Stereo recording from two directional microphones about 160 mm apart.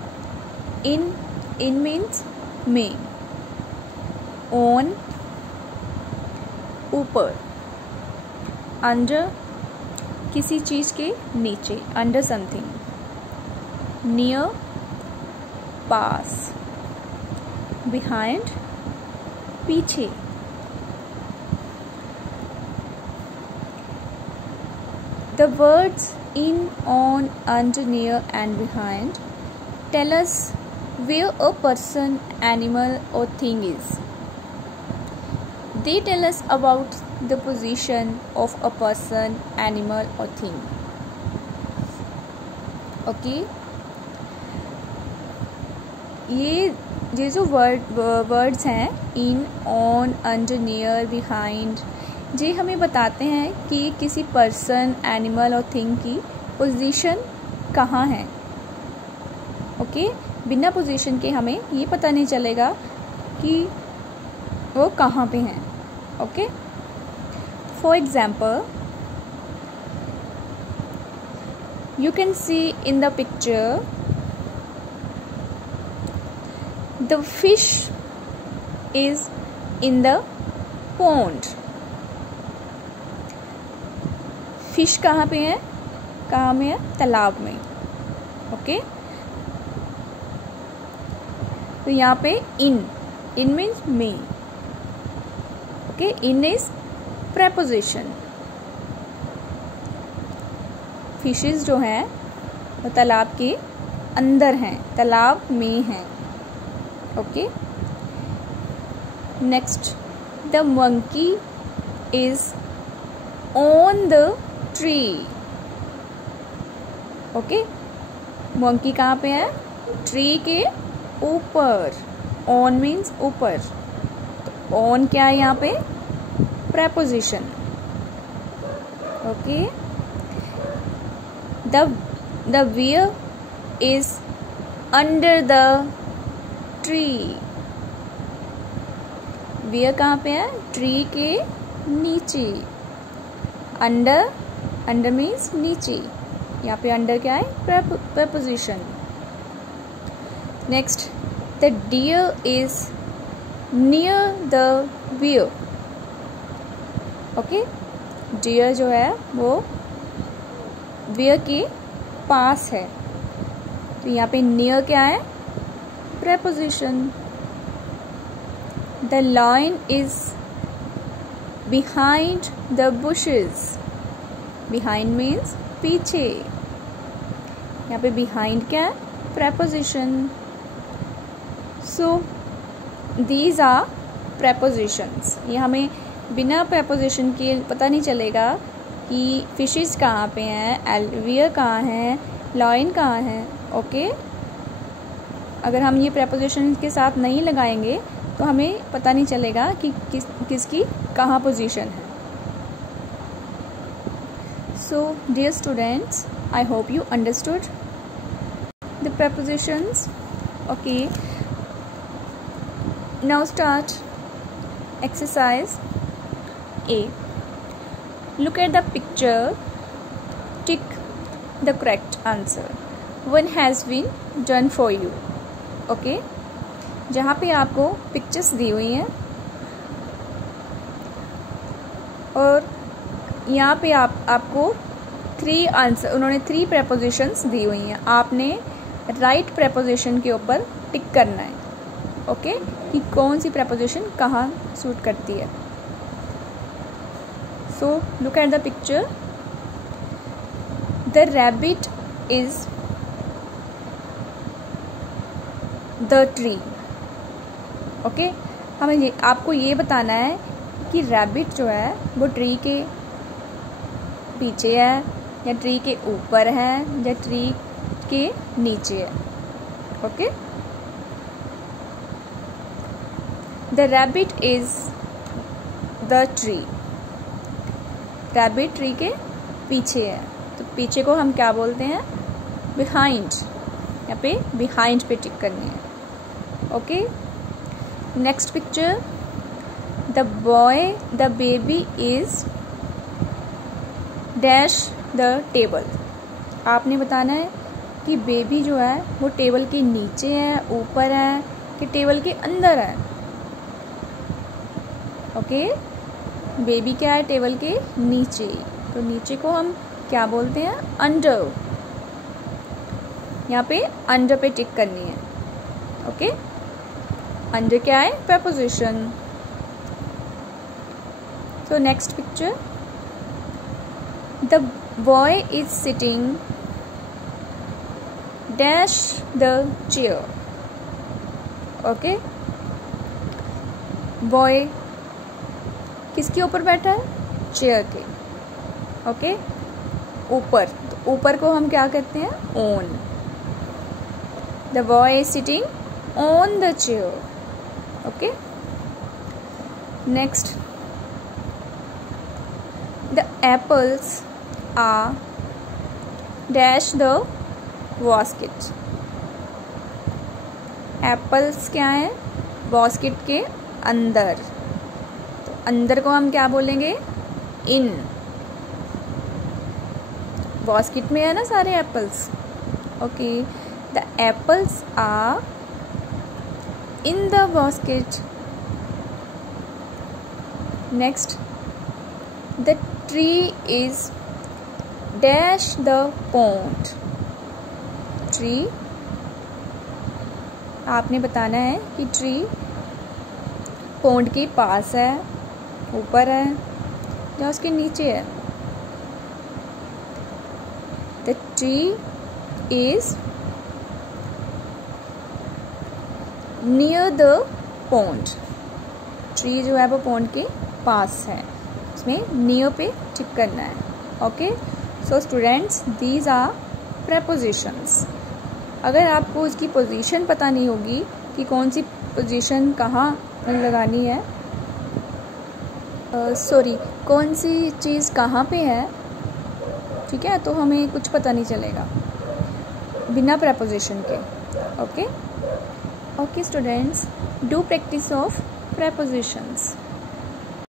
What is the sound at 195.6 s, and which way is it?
A woman's voice, 15° left (ahead or behind).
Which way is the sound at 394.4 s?
20° left (ahead or behind).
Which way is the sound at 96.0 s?
15° left (ahead or behind).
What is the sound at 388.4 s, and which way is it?
Speech, 20° left (ahead or behind).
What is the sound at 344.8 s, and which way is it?
Speech, 15° left (ahead or behind).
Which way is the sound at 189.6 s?
15° left (ahead or behind).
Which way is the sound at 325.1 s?
15° left (ahead or behind).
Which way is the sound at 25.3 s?
15° left (ahead or behind).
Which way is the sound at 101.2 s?
20° left (ahead or behind).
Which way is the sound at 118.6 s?
20° left (ahead or behind).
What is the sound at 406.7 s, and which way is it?
A woman's voice, 20° left (ahead or behind).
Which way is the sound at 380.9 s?
15° left (ahead or behind).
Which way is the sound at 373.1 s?
20° left (ahead or behind).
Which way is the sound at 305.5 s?
15° left (ahead or behind).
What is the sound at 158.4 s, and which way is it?
A woman's voice, 20° left (ahead or behind).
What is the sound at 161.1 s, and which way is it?
A woman's voice, 20° left (ahead or behind).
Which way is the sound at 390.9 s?
15° left (ahead or behind).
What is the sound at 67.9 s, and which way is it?
Speech, 15° left (ahead or behind).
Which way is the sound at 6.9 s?
5° left (ahead or behind).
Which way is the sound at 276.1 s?
15° left (ahead or behind).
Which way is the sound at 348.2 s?
20° left (ahead or behind).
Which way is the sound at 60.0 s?
15° left (ahead or behind).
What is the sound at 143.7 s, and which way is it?
A woman's voice, 20° left (ahead or behind).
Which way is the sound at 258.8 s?
15° left (ahead or behind).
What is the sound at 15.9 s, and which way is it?
A woman's voice, 10° left (ahead or behind).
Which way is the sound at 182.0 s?
15° left (ahead or behind).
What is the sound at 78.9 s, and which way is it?
A woman's voice, 15° left (ahead or behind).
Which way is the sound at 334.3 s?
15° left (ahead or behind).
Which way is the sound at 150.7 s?
20° left (ahead or behind).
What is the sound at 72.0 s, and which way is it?
A woman's voice, 20° left (ahead or behind).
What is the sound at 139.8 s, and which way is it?
A woman's voice, 20° left (ahead or behind).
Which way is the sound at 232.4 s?
15° left (ahead or behind).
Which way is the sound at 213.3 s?
15° left (ahead or behind).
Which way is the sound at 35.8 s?
25° left (ahead or behind).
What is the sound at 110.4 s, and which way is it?
A woman's voice, 15° left (ahead or behind).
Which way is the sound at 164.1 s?
20° left (ahead or behind).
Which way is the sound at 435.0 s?
20° left (ahead or behind).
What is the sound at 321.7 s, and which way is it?
A woman's voice, 15° left (ahead or behind).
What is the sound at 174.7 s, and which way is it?
Speech, 20° left (ahead or behind).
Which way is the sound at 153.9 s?
20° left (ahead or behind).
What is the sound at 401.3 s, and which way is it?
A woman's voice, 20° left (ahead or behind).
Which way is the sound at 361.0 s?
15° left (ahead or behind).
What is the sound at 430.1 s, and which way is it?
A woman's voice, 20° left (ahead or behind).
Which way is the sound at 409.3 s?
20° left (ahead or behind).